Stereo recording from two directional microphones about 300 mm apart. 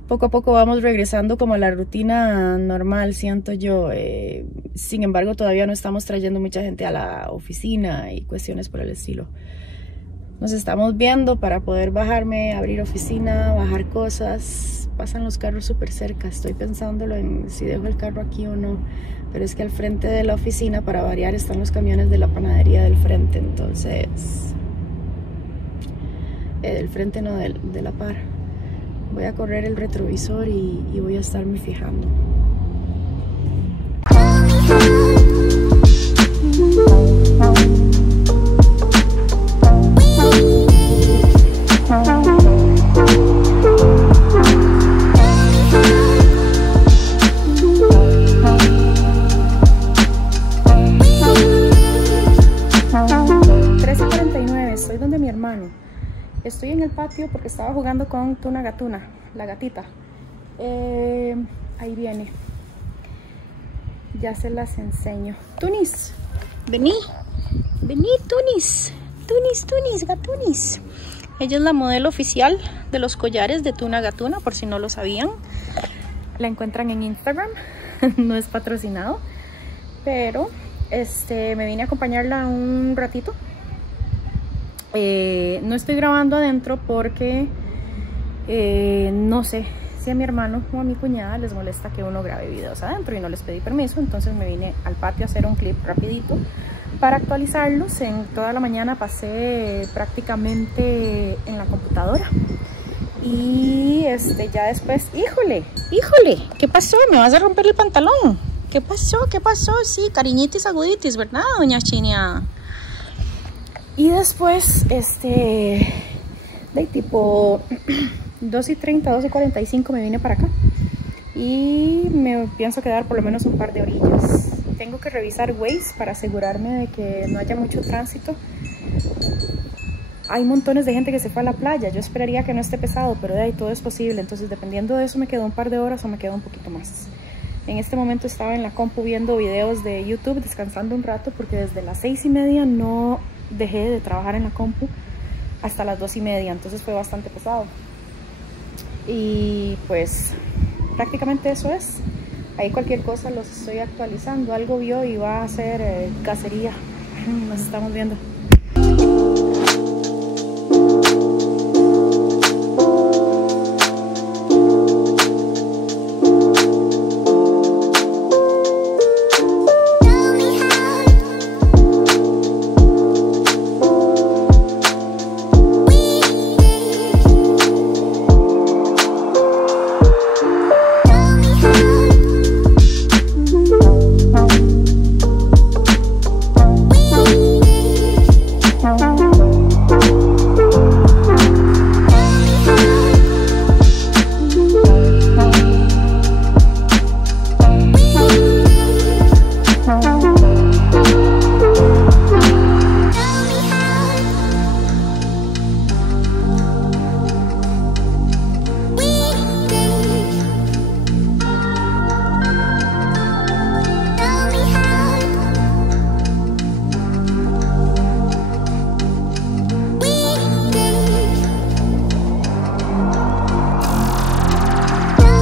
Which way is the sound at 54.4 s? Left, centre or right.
Centre.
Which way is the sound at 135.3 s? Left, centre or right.
Centre.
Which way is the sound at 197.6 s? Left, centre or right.
Centre.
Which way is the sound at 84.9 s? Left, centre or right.
Centre.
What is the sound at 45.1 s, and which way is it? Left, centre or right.
Music, centre.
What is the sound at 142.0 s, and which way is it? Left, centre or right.
Speech, centre.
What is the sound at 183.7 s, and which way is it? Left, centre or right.
Music, centre.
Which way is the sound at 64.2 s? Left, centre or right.
Centre.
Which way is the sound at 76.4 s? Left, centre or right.
Centre.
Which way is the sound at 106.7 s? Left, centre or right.
Right.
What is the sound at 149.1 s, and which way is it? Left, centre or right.
Speech, centre.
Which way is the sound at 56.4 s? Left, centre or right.
Centre.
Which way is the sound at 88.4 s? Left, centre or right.
Centre.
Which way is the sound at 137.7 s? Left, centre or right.
Centre.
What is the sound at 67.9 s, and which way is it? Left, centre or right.
A woman's voice, centre.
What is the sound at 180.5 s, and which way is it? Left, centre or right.
Music, centre.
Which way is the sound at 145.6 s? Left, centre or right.
Centre.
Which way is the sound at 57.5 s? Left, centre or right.
Centre.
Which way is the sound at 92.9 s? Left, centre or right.
Centre.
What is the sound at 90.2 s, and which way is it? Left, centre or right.
A woman's voice, centre.